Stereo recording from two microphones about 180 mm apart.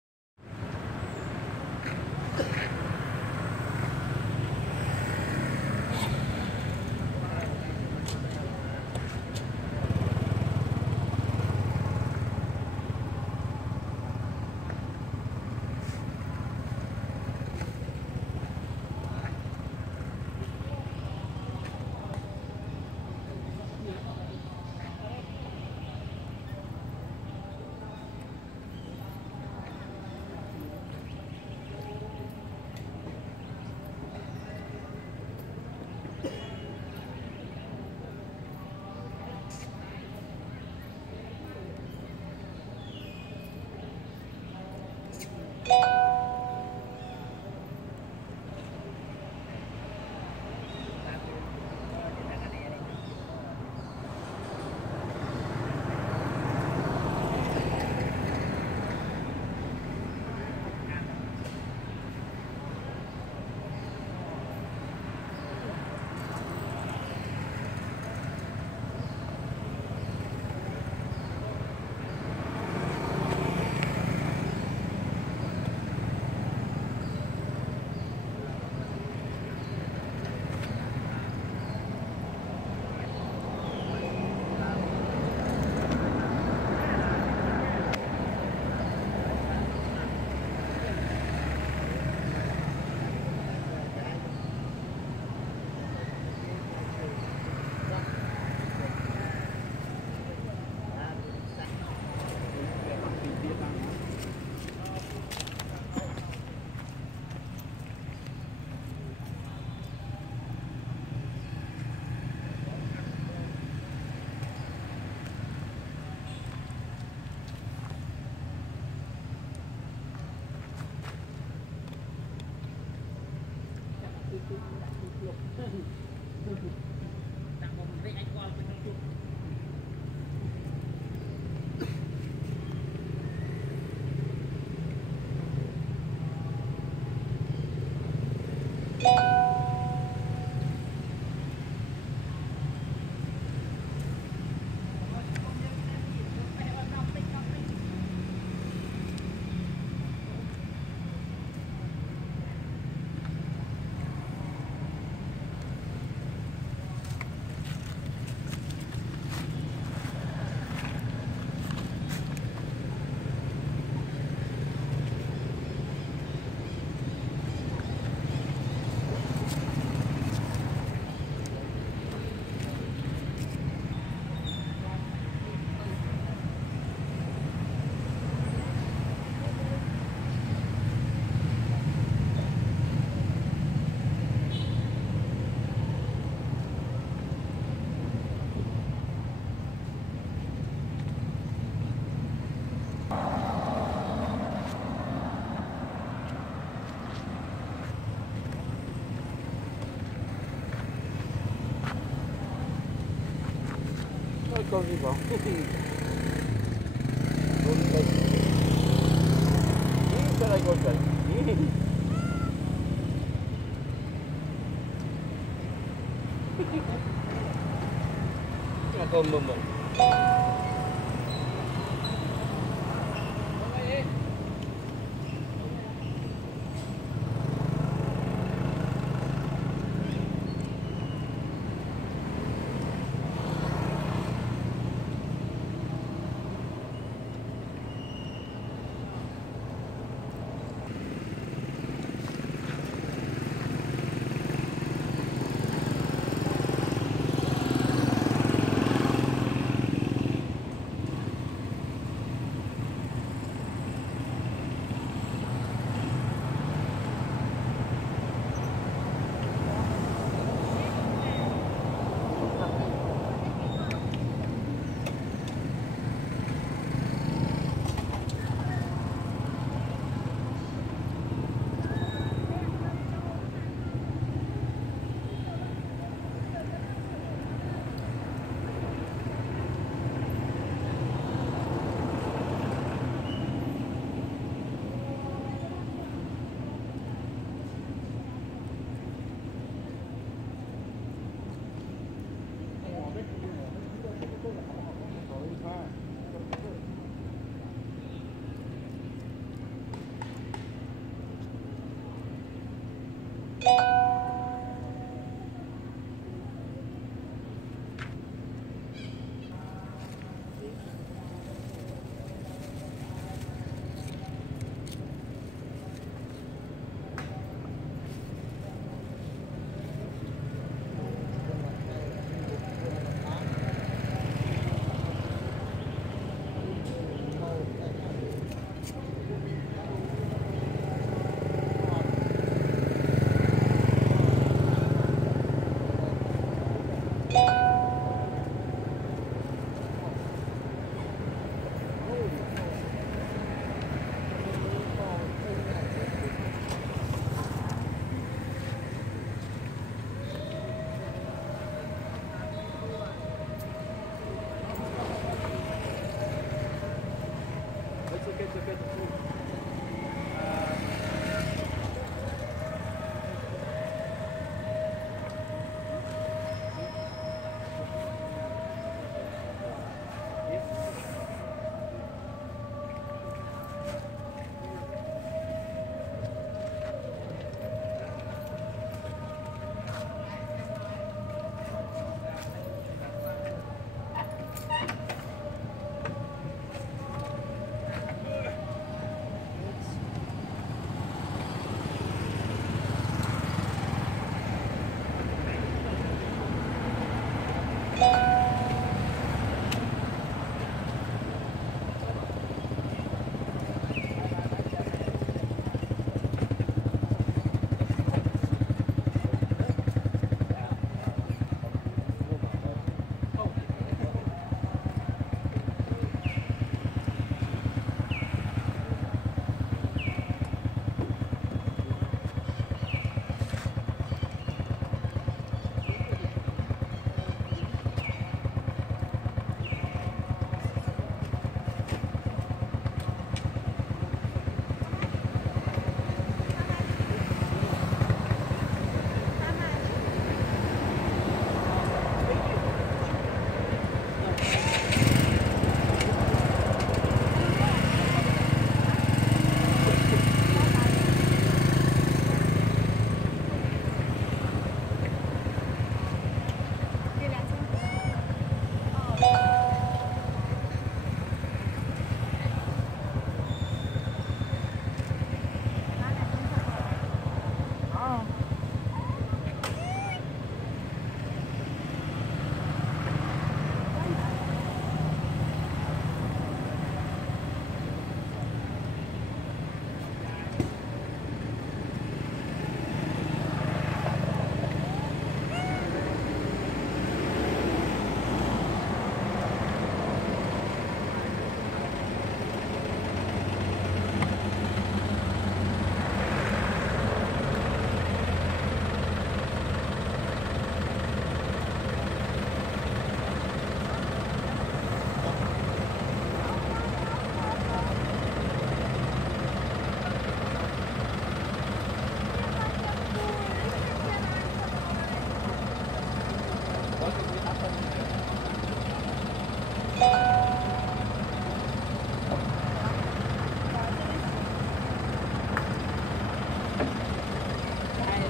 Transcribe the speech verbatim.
Con đi vào. Cái này con chạy. Con mồm mồm.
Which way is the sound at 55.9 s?
10° right (ahead or behind).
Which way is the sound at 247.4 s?
30° left (ahead or behind).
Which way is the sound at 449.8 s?
55° left (ahead or behind).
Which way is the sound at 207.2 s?
60° left (ahead or behind).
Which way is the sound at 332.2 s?
60° right (ahead or behind).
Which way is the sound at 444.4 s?
55° left (ahead or behind).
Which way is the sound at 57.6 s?
50° right (ahead or behind).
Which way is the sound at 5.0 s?
55° right (ahead or behind).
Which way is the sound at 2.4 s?
50° left (ahead or behind).